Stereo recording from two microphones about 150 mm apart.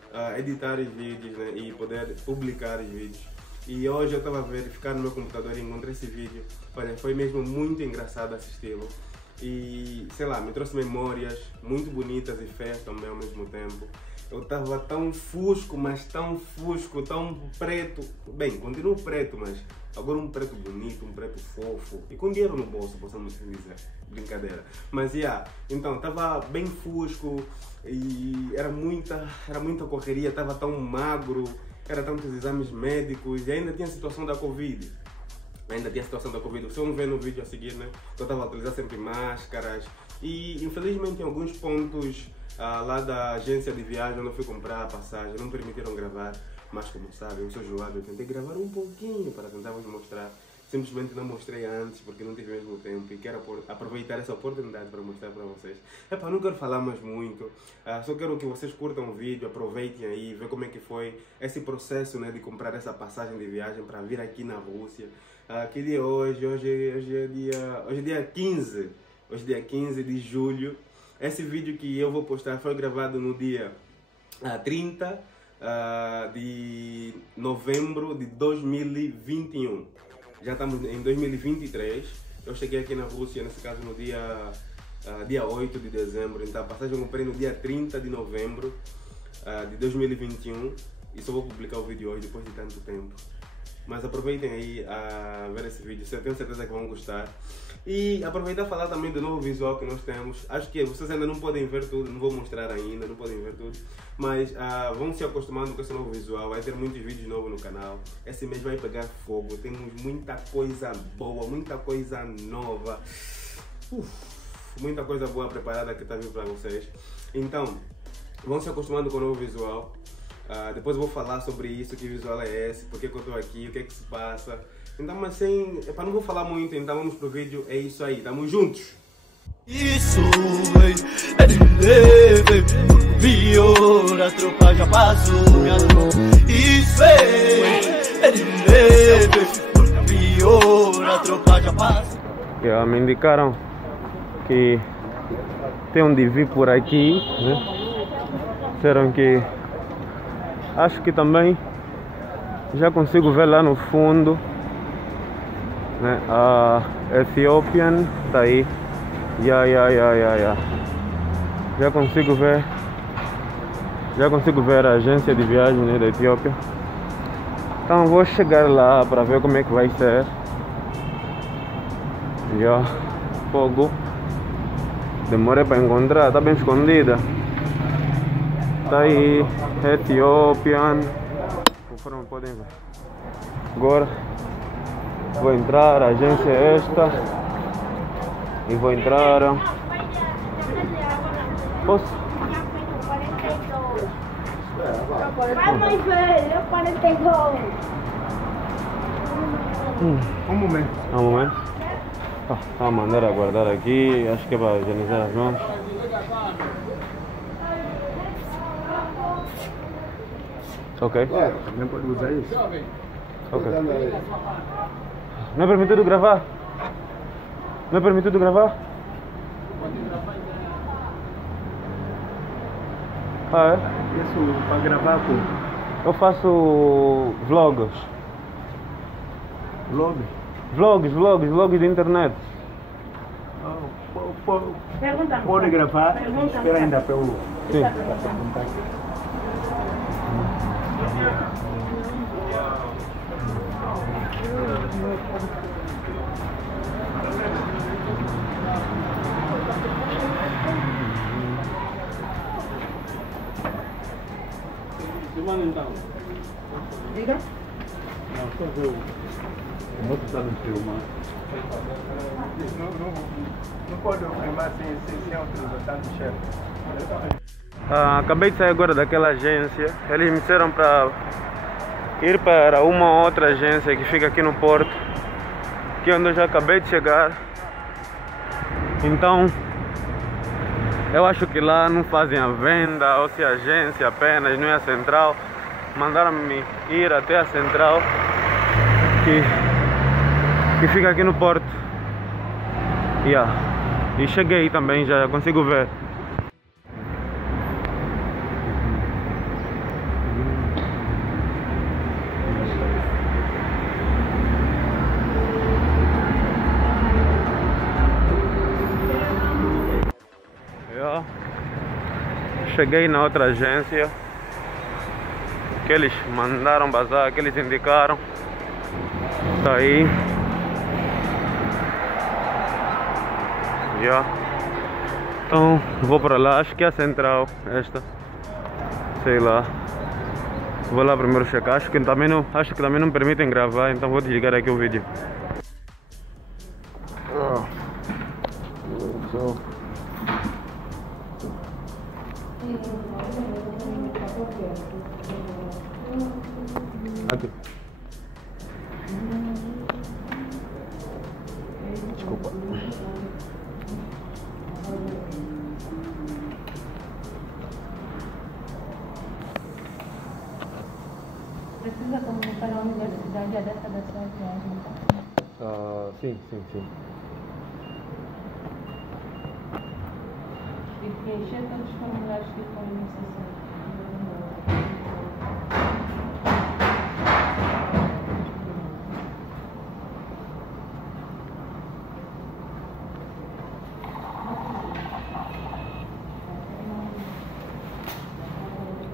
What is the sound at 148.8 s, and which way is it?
Speech, 5° left (ahead or behind).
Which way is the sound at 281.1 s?
30° left (ahead or behind).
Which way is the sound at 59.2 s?
5° left (ahead or behind).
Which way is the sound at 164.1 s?
25° left (ahead or behind).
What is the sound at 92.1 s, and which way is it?
Speech, 5° left (ahead or behind).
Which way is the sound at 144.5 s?
25° left (ahead or behind).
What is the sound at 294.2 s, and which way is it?
Speech, 35° left (ahead or behind).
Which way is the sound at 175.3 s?
20° left (ahead or behind).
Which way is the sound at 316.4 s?
15° left (ahead or behind).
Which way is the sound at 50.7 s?
5° left (ahead or behind).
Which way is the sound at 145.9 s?
10° left (ahead or behind).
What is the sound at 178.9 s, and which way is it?
Speech, 20° left (ahead or behind).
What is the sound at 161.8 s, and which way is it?
Speech, 20° left (ahead or behind).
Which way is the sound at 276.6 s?
25° left (ahead or behind).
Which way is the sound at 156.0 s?
20° left (ahead or behind).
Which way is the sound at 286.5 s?
35° left (ahead or behind).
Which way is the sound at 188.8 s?
15° left (ahead or behind).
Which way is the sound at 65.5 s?
5° left (ahead or behind).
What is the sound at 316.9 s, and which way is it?
Speech, 5° right (ahead or behind).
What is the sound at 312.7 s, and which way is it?
Speech, 25° left (ahead or behind).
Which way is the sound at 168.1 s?
15° left (ahead or behind).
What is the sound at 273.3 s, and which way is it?
Speech, 35° left (ahead or behind).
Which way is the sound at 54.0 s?
5° left (ahead or behind).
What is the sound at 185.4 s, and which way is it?
Speech, 15° left (ahead or behind).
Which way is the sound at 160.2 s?
20° left (ahead or behind).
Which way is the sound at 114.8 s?
Centre (ahead or behind).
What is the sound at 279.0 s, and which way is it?
Speech, centre (ahead or behind).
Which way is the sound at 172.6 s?
25° left (ahead or behind).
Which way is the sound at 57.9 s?
5° left (ahead or behind).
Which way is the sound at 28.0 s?
Centre (ahead or behind).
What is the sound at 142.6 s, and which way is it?
Speech, 20° left (ahead or behind).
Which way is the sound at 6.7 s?
Centre (ahead or behind).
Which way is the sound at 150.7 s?
20° left (ahead or behind).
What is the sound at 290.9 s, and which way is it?
Speech, 25° left (ahead or behind).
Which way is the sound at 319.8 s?
25° left (ahead or behind).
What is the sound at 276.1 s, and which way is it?
Speech, centre (ahead or behind).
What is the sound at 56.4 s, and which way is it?
Speech, 5° left (ahead or behind).